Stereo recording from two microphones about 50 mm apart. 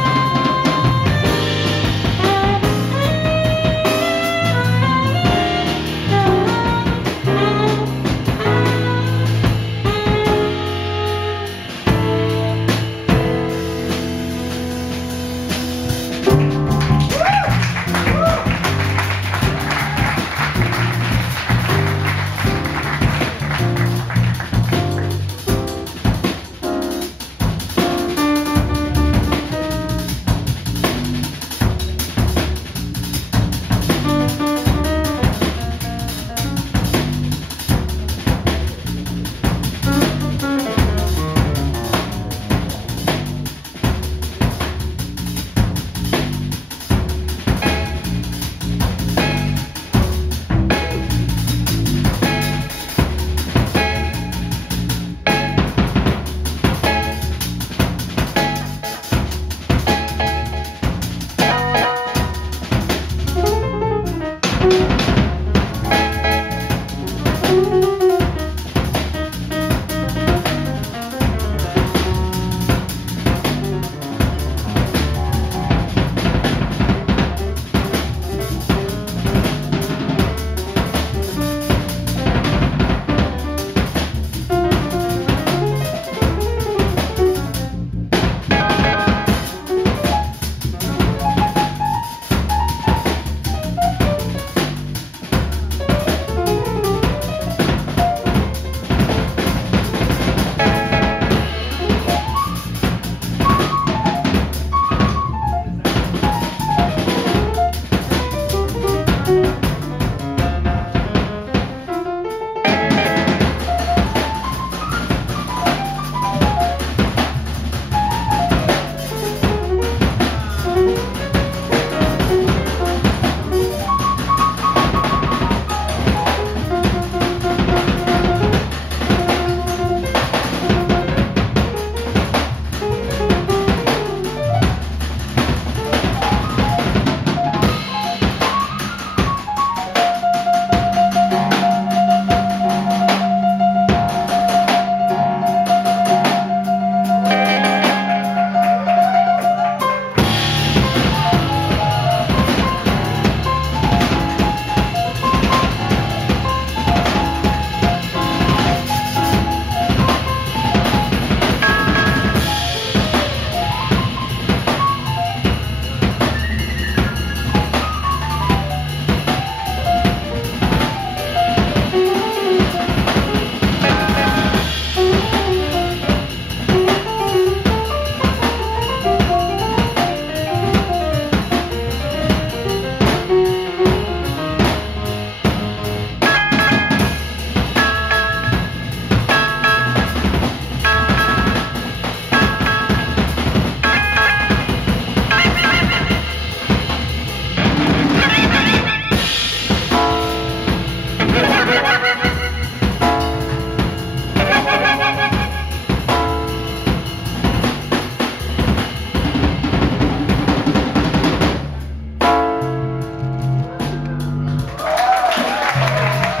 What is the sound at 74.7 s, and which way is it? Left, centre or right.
Music, left.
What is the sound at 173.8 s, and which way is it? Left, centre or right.
Music, right.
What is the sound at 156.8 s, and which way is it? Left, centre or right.
Drum, centre.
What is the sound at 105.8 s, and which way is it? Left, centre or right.
Drum, left.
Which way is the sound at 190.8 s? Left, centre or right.
Right.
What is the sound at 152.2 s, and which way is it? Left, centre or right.
Drum kit, left.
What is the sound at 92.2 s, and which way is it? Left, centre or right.
Music, left.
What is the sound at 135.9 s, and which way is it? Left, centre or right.
Drum, left.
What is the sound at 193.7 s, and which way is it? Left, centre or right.
Music, right.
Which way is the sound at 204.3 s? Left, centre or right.
Right.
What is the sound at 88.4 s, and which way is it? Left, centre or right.
Drum, right.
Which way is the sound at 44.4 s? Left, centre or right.
Left.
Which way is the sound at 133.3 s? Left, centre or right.
Left.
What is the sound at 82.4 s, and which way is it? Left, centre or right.
Drum, left.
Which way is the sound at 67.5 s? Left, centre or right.
Right.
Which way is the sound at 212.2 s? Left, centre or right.
Centre.